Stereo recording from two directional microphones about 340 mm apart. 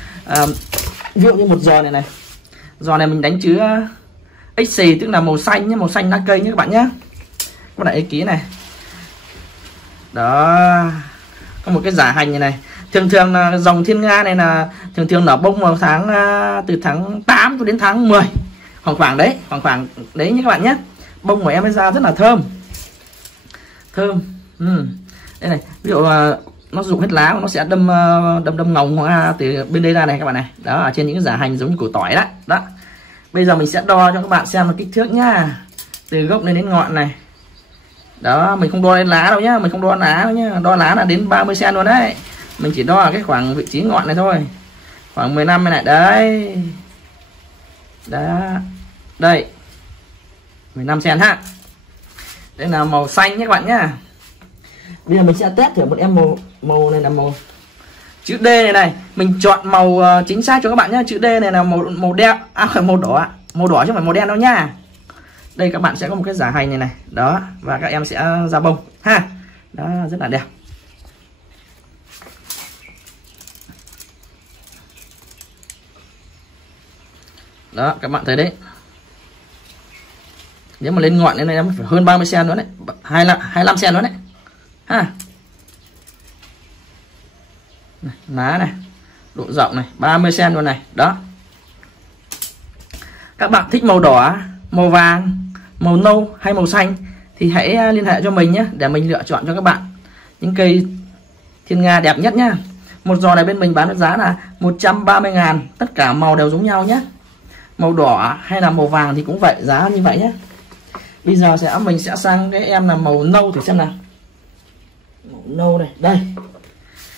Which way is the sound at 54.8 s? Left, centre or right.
Left.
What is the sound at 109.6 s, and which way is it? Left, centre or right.
Speech, centre.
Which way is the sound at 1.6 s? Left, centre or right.
Left.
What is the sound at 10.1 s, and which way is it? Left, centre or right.
A man's voice, centre.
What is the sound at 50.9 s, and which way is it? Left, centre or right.
A man's voice, centre.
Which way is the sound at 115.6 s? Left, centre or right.
Right.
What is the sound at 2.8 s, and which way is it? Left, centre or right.
A man's voice, centre.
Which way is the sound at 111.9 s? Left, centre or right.
Centre.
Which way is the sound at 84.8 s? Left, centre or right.
Centre.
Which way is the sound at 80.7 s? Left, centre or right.
Centre.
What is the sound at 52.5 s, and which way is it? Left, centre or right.
A man's voice, centre.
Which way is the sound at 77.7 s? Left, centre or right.
Centre.